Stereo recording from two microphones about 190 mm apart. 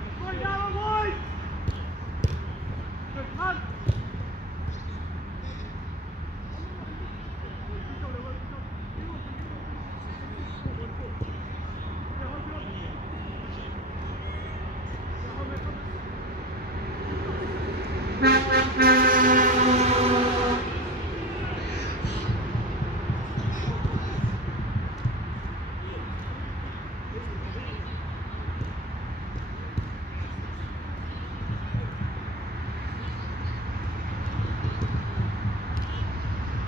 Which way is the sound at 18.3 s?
55° right (ahead or behind).